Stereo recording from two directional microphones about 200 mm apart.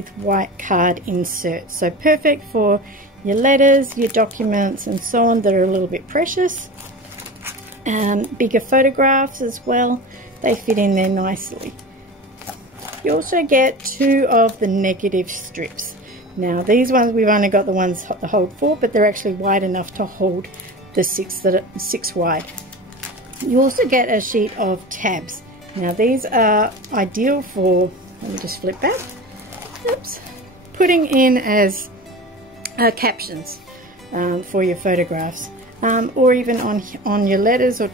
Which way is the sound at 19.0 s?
40° right (ahead or behind).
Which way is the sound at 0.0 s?
40° right (ahead or behind).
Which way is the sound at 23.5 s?
45° right (ahead or behind).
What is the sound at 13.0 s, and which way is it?
Speech, 45° right (ahead or behind).